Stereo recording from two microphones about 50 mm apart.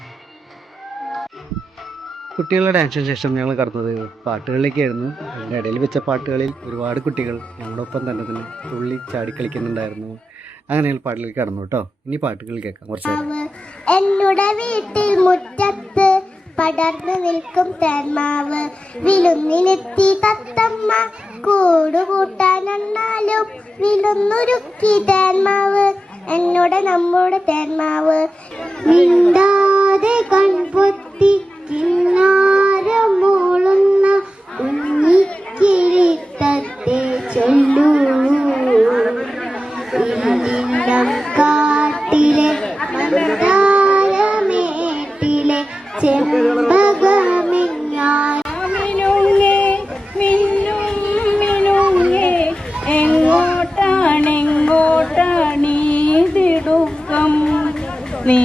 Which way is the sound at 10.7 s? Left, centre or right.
Right.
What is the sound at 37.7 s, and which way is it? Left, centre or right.
Music, centre.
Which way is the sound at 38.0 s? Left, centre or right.
Centre.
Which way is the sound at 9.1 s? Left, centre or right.
Right.